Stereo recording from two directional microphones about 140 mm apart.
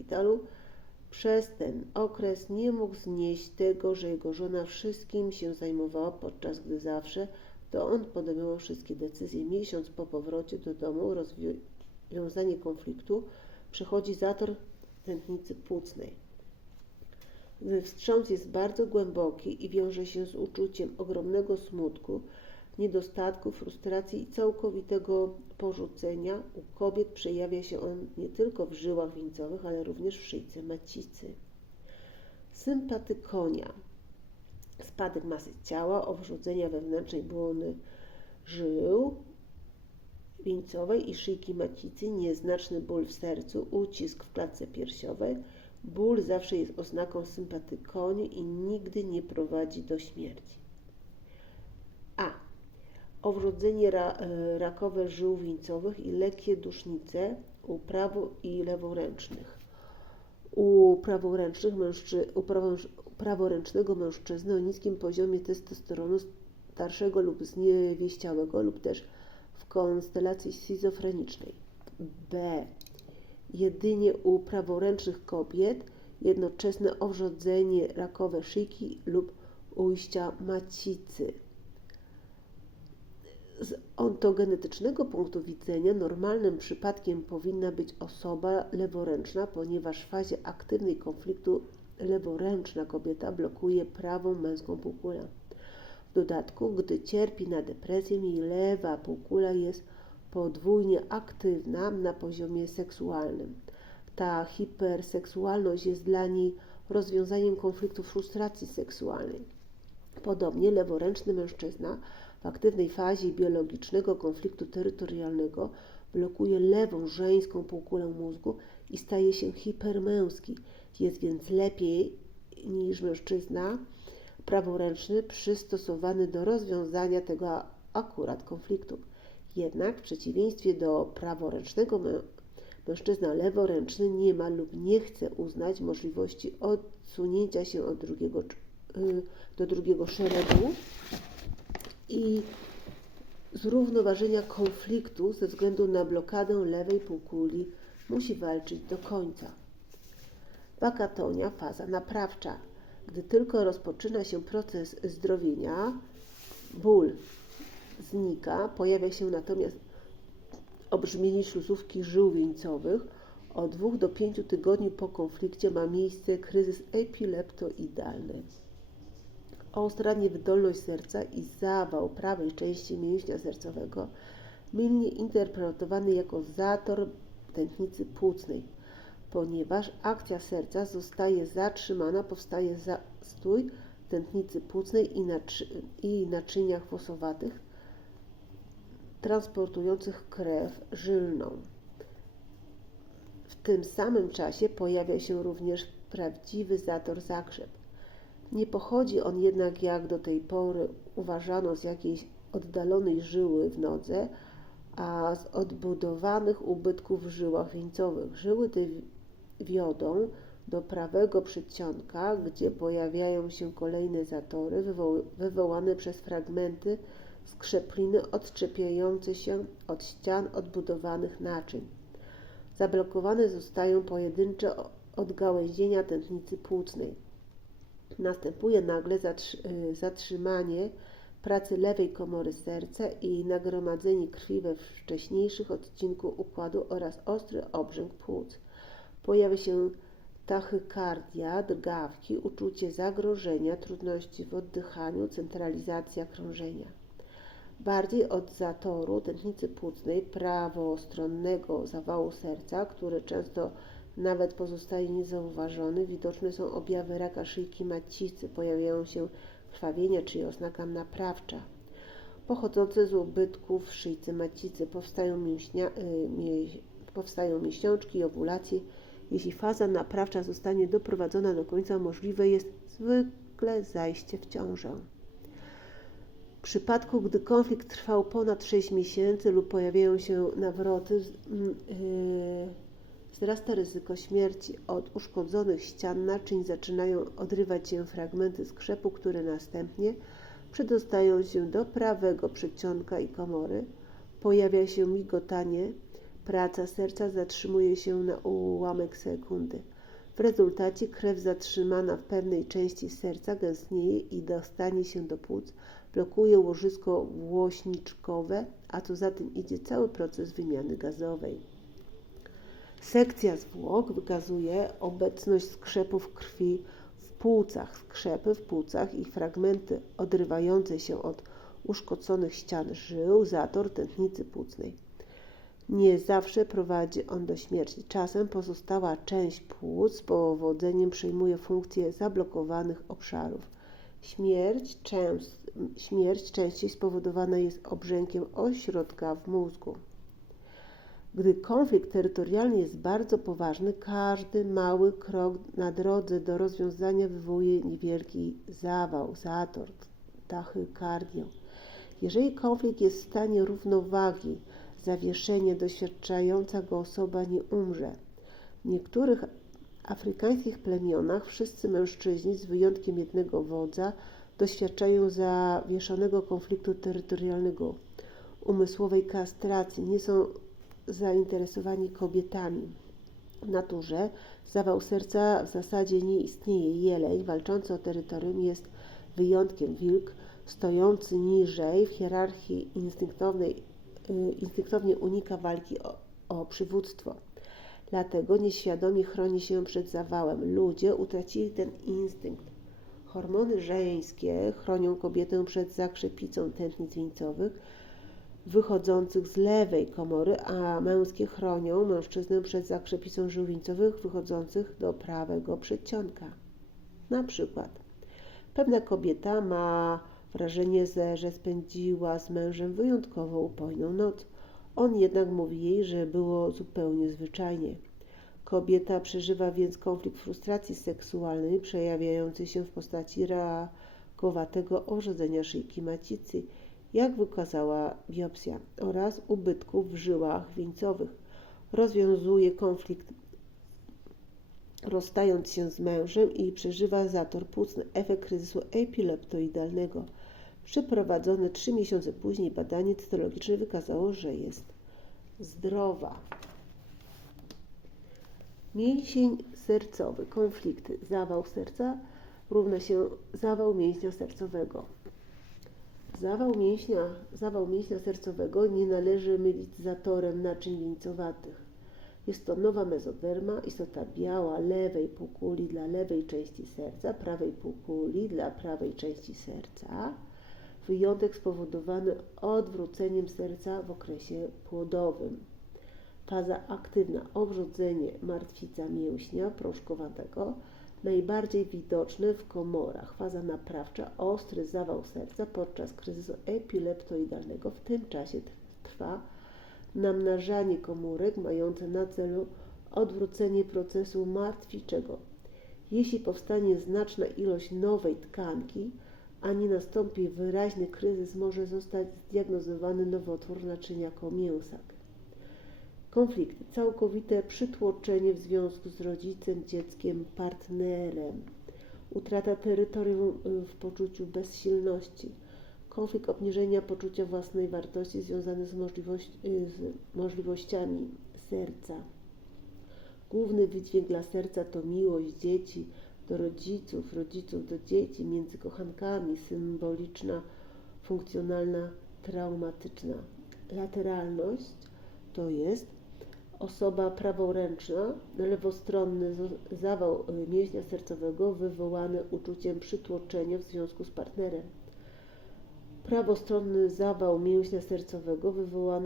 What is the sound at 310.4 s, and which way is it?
Speech, 25° left (ahead or behind).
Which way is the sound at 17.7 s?
45° left (ahead or behind).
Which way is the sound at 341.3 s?
30° left (ahead or behind).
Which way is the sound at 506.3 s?
40° left (ahead or behind).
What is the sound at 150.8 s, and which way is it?
Speech, 30° left (ahead or behind).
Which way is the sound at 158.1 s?
30° left (ahead or behind).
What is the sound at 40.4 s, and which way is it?
Speech, 45° left (ahead or behind).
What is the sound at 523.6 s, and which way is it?
A woman's voice, 35° left (ahead or behind).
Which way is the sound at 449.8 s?
25° left (ahead or behind).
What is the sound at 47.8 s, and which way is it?
Speech, 45° left (ahead or behind).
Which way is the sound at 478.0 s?
40° left (ahead or behind).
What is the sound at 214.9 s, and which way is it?
A woman's voice, 30° left (ahead or behind).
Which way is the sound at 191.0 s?
30° left (ahead or behind).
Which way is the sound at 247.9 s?
35° left (ahead or behind).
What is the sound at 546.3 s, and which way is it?
Speech, 40° left (ahead or behind).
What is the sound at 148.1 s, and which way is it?
Speech, 35° left (ahead or behind).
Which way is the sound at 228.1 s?
35° left (ahead or behind).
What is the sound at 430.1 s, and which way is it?
Speech, 45° left (ahead or behind).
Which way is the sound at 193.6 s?
35° left (ahead or behind).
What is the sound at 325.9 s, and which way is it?
Speech, 30° left (ahead or behind).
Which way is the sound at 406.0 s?
40° left (ahead or behind).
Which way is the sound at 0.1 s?
40° left (ahead or behind).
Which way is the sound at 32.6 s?
45° left (ahead or behind).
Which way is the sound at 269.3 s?
20° left (ahead or behind).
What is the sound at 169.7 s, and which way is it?
Speech, 30° left (ahead or behind).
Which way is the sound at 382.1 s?
35° left (ahead or behind).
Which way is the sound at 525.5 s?
40° left (ahead or behind).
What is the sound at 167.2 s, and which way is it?
Speech, 30° left (ahead or behind).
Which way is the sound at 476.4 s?
40° left (ahead or behind).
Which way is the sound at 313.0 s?
25° left (ahead or behind).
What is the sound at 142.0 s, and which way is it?
Speech, 35° left (ahead or behind).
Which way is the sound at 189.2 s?
30° left (ahead or behind).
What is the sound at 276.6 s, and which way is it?
Speech, 25° left (ahead or behind).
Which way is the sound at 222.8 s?
35° left (ahead or behind).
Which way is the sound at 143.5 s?
30° left (ahead or behind).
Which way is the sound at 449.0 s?
45° left (ahead or behind).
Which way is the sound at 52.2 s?
45° left (ahead or behind).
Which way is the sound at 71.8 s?
35° left (ahead or behind).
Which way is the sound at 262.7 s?
35° left (ahead or behind).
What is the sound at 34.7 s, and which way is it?
Speech, 45° left (ahead or behind).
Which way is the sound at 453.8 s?
25° left (ahead or behind).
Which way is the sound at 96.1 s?
35° left (ahead or behind).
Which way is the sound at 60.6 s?
30° left (ahead or behind).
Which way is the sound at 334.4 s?
40° left (ahead or behind).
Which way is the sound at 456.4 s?
40° left (ahead or behind).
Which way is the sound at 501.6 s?
40° left (ahead or behind).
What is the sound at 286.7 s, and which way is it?
A woman's voice, 25° left (ahead or behind).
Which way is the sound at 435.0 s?
45° left (ahead or behind).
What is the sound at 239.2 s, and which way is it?
Speech, 35° left (ahead or behind).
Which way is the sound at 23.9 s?
45° left (ahead or behind).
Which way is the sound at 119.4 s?
35° left (ahead or behind).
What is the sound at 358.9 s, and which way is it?
Speech, 30° left (ahead or behind).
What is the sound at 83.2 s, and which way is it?
Speech, 35° left (ahead or behind).